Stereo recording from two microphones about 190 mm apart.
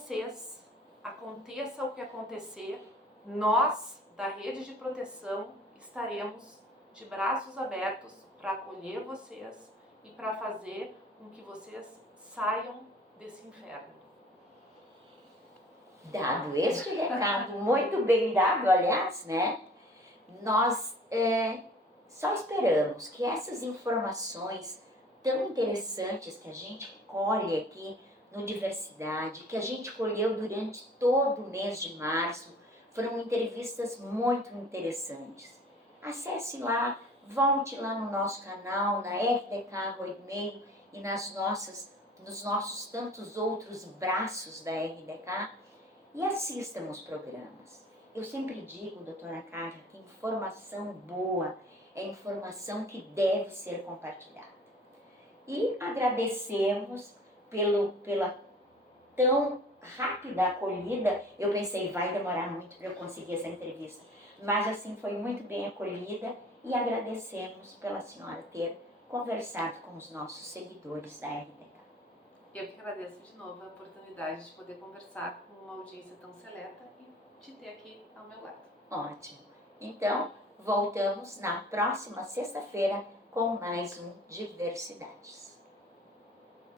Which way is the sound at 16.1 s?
15° right (ahead or behind).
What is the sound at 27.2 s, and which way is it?
A woman's voice, 15° right (ahead or behind).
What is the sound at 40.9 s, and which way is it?
A woman's voice, 15° right (ahead or behind).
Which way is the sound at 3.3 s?
5° right (ahead or behind).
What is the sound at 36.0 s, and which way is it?
A woman's voice, 15° right (ahead or behind).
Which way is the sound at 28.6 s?
10° right (ahead or behind).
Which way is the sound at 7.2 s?
5° right (ahead or behind).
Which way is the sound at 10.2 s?
5° right (ahead or behind).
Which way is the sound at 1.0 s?
Centre (ahead or behind).